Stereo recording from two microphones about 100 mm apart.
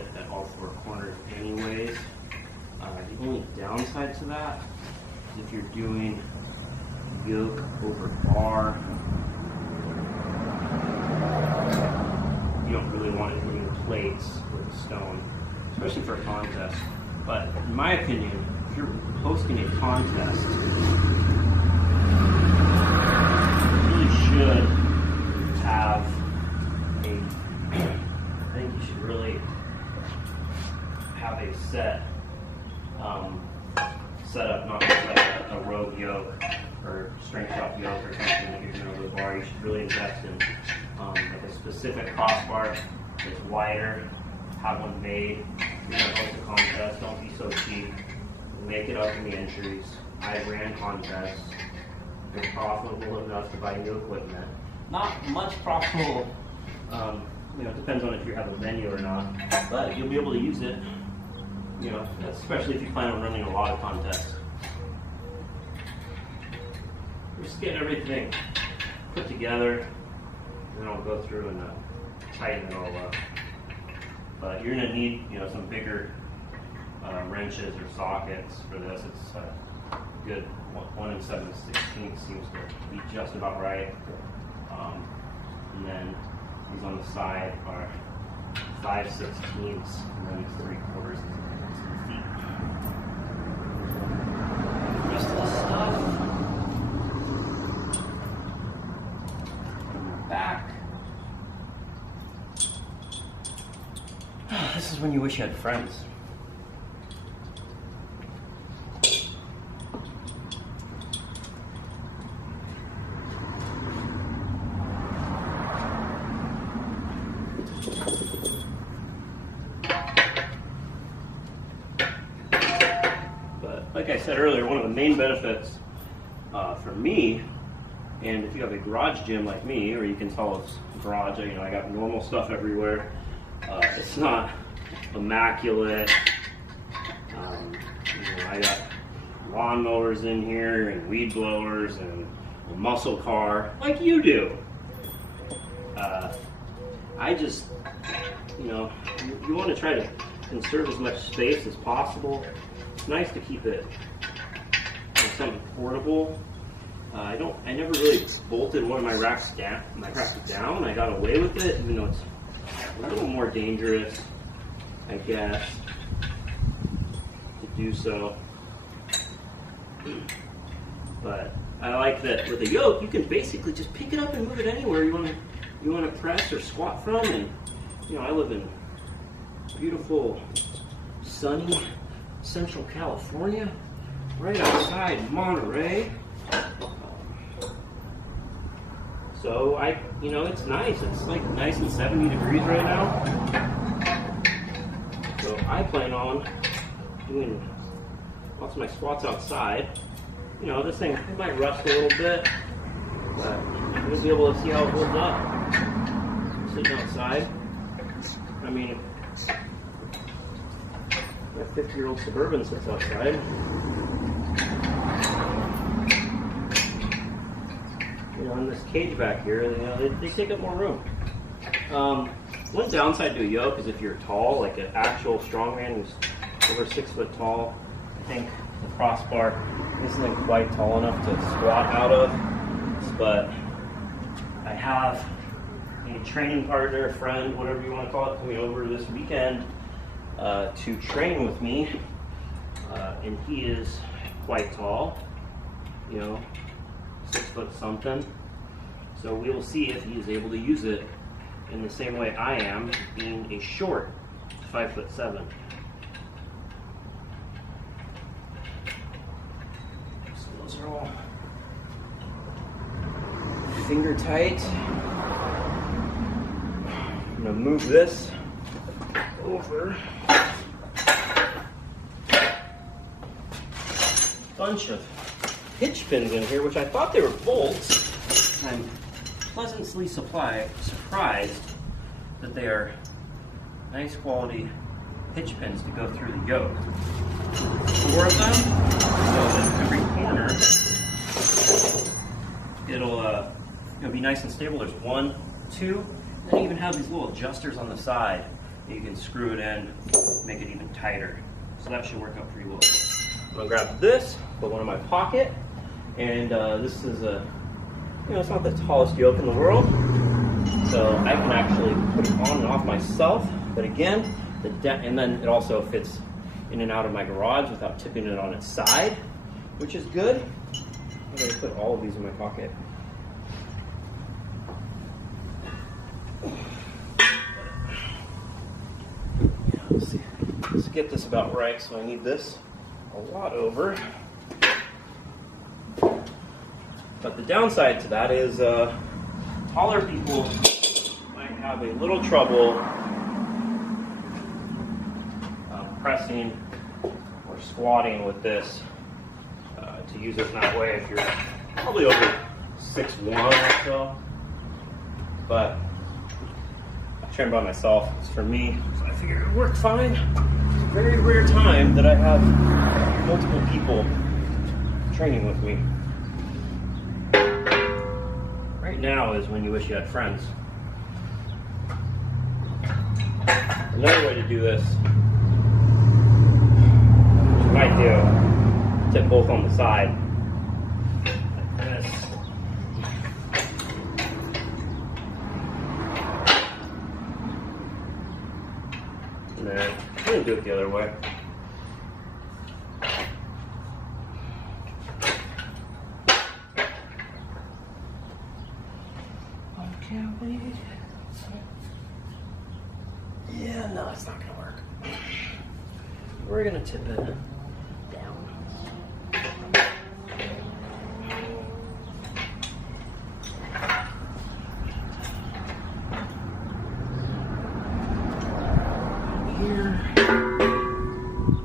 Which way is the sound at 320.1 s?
10° left (ahead or behind).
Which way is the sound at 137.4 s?
20° right (ahead or behind).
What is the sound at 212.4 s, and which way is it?
Speech, 20° left (ahead or behind).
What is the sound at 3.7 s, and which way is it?
Speech, 10° left (ahead or behind).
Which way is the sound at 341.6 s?
10° left (ahead or behind).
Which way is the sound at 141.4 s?
15° right (ahead or behind).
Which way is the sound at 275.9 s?
Centre (ahead or behind).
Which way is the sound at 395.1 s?
15° left (ahead or behind).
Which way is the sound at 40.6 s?
10° right (ahead or behind).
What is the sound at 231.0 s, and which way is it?
Speech, 20° right (ahead or behind).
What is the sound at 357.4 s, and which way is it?
Speech, 15° right (ahead or behind).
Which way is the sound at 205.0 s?
20° right (ahead or behind).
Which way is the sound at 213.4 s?
30° left (ahead or behind).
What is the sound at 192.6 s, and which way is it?
A woman's voice, 15° right (ahead or behind).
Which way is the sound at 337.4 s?
15° left (ahead or behind).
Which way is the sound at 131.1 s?
20° right (ahead or behind).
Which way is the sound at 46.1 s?
15° right (ahead or behind).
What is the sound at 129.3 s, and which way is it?
Speech, 15° right (ahead or behind).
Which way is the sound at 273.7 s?
10° left (ahead or behind).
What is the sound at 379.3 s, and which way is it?
Vehicle, 20° right (ahead or behind).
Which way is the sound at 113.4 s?
35° left (ahead or behind).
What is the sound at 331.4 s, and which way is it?
Speech, 15° right (ahead or behind).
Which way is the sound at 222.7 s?
20° left (ahead or behind).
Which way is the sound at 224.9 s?
10° left (ahead or behind).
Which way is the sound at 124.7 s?
15° right (ahead or behind).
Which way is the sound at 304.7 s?
10° right (ahead or behind).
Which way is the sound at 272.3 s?
15° left (ahead or behind).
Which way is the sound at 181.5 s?
5° left (ahead or behind).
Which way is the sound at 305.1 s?
10° left (ahead or behind).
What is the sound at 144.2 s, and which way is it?
Speech, 15° right (ahead or behind).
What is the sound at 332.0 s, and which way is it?
A man's voice, 5° left (ahead or behind).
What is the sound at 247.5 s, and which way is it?
Speech, 15° left (ahead or behind).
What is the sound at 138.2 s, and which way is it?
Mechanisms, 10° right (ahead or behind).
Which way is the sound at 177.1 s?
15° right (ahead or behind).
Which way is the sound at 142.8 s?
Centre (ahead or behind).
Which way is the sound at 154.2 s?
10° right (ahead or behind).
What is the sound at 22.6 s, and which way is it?
Vehicle, 20° right (ahead or behind).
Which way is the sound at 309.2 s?
25° left (ahead or behind).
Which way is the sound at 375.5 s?
30° left (ahead or behind).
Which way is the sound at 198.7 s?
10° left (ahead or behind).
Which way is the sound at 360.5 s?
30° left (ahead or behind).